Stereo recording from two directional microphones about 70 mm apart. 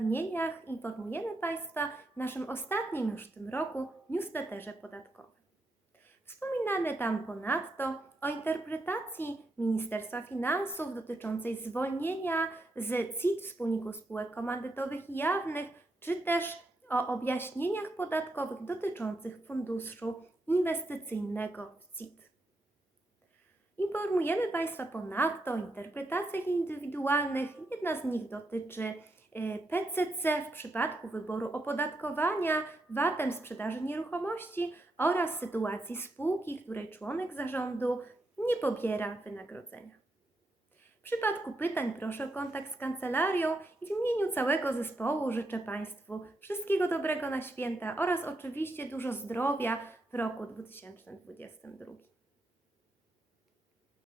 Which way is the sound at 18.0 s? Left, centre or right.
Left.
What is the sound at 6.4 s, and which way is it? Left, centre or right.
A woman's voice, left.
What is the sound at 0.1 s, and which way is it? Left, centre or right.
A woman's voice, left.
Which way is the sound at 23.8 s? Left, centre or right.
Left.